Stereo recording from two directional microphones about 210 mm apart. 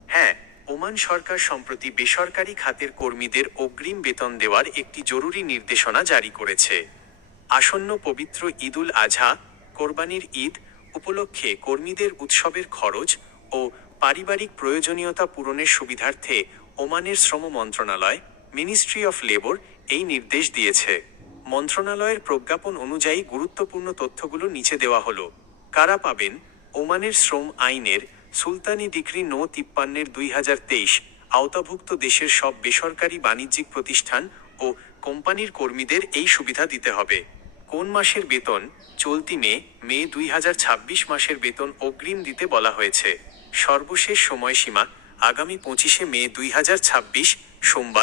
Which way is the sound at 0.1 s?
40° left (ahead or behind).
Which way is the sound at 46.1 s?
50° left (ahead or behind).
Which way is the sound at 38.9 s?
45° left (ahead or behind).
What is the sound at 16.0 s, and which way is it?
Speech, 45° left (ahead or behind).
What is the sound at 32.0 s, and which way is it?
Speech, 45° left (ahead or behind).